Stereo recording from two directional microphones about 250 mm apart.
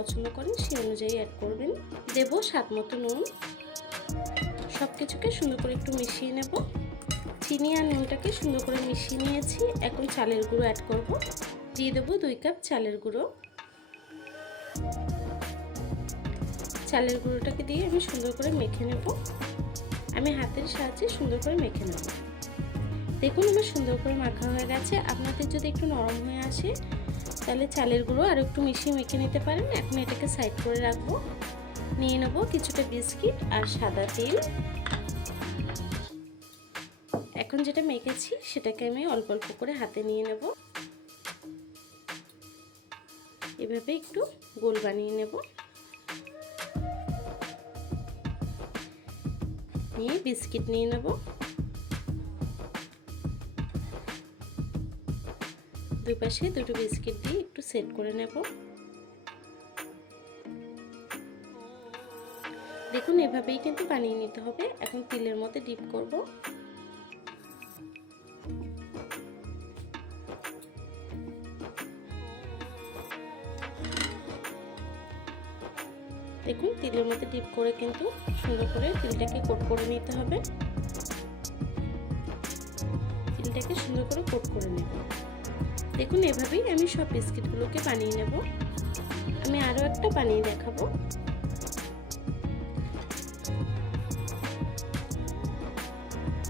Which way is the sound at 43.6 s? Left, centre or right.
Left.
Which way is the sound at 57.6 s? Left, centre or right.
Left.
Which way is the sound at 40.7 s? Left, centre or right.
Centre.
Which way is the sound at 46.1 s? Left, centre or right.
Centre.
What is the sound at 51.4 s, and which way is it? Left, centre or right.
Music, centre.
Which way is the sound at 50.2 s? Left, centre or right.
Left.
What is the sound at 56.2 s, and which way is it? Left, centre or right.
Speech, left.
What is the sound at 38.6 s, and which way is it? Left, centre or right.
Speech, left.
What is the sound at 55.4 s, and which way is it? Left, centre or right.
Music, centre.